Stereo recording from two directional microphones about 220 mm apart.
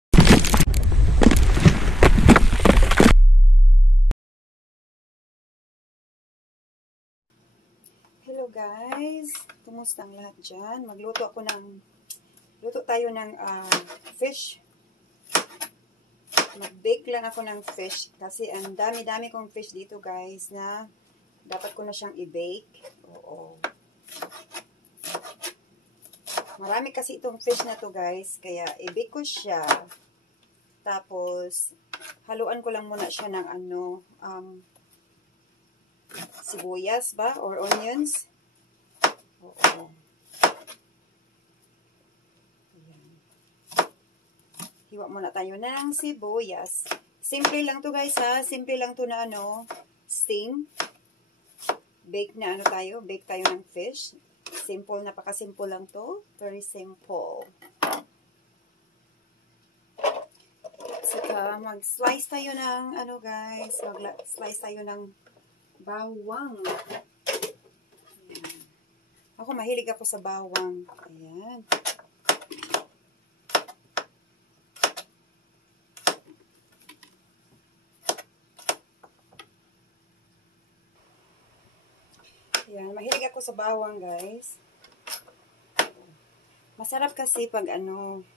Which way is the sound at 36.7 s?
40° left (ahead or behind).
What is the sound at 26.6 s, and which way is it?
Speech, 35° left (ahead or behind).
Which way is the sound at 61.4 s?
45° left (ahead or behind).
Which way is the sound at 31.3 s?
40° left (ahead or behind).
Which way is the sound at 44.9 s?
40° left (ahead or behind).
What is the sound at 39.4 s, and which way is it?
Speech, 40° left (ahead or behind).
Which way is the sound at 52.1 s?
40° left (ahead or behind).